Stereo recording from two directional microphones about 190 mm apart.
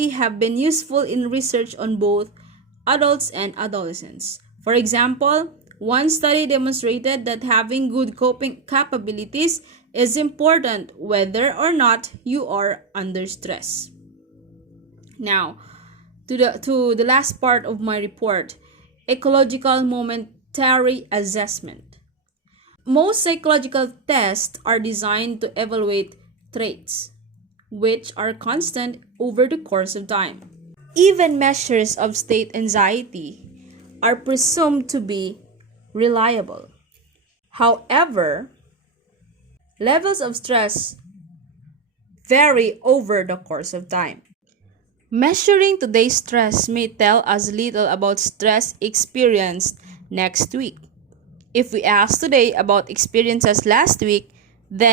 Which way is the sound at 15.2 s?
35° right (ahead or behind).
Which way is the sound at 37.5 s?
30° right (ahead or behind).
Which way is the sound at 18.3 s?
30° right (ahead or behind).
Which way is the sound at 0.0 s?
40° right (ahead or behind).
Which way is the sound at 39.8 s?
25° right (ahead or behind).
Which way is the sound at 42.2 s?
35° right (ahead or behind).